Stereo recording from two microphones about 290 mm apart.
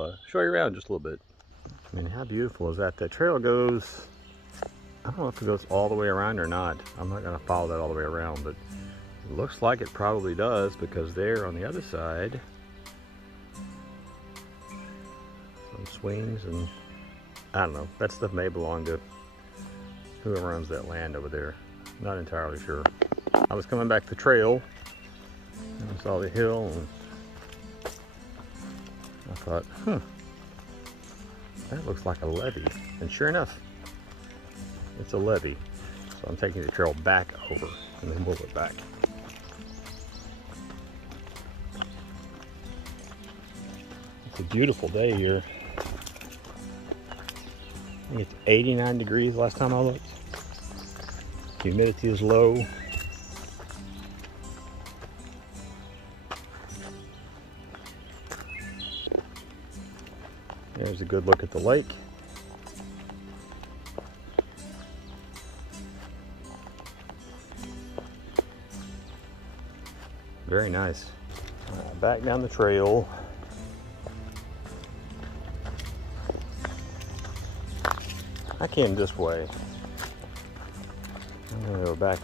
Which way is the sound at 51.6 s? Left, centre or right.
Right.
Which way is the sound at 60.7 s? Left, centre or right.
Centre.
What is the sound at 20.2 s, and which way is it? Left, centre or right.
Speech, centre.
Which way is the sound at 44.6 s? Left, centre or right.
Right.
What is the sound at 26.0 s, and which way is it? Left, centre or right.
Speech, centre.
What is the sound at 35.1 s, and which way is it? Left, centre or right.
Speech, centre.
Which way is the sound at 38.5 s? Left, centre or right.
Centre.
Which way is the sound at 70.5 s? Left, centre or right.
Centre.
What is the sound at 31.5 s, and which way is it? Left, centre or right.
Speech, centre.